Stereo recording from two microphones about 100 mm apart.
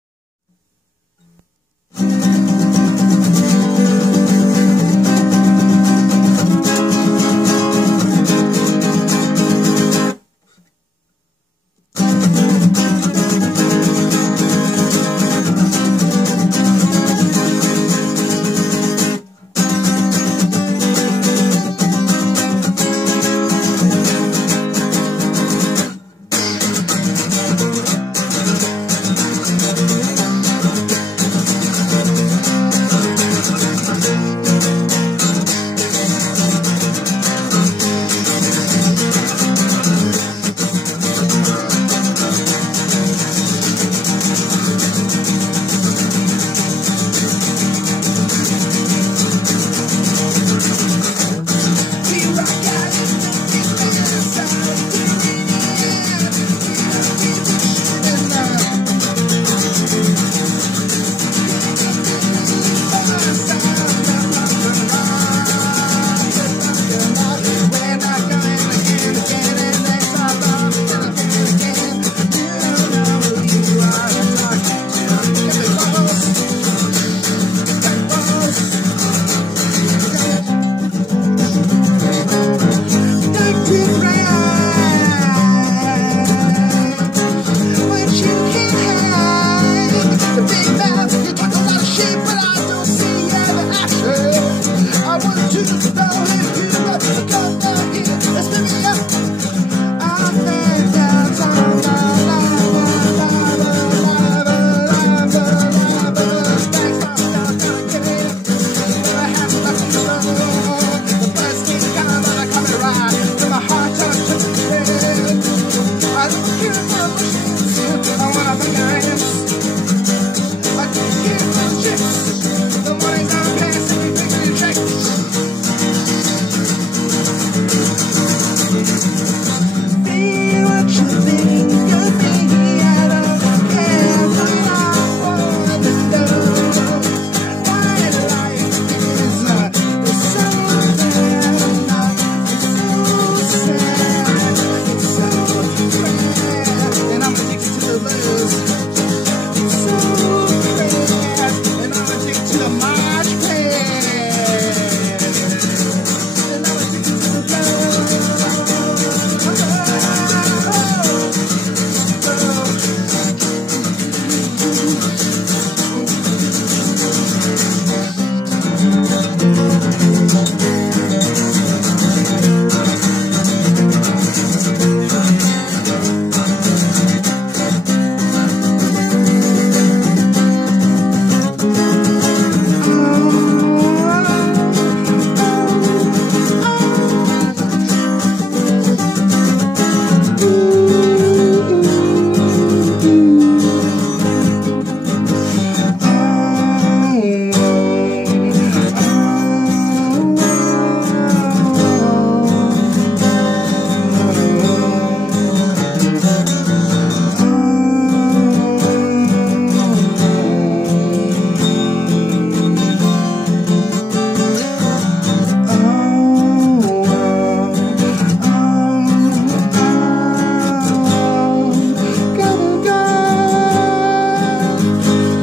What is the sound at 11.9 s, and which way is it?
Music, 30° left (ahead or behind).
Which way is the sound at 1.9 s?
30° left (ahead or behind).